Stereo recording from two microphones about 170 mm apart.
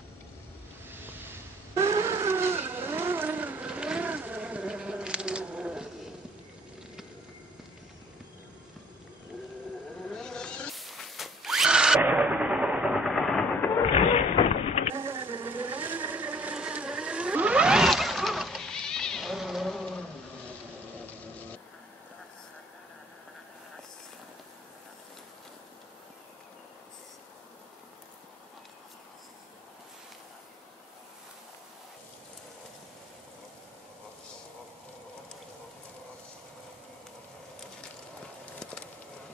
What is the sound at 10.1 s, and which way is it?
Bleat, 5° left (ahead or behind).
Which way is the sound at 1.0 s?
15° right (ahead or behind).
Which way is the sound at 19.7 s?
Centre (ahead or behind).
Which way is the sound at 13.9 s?
40° left (ahead or behind).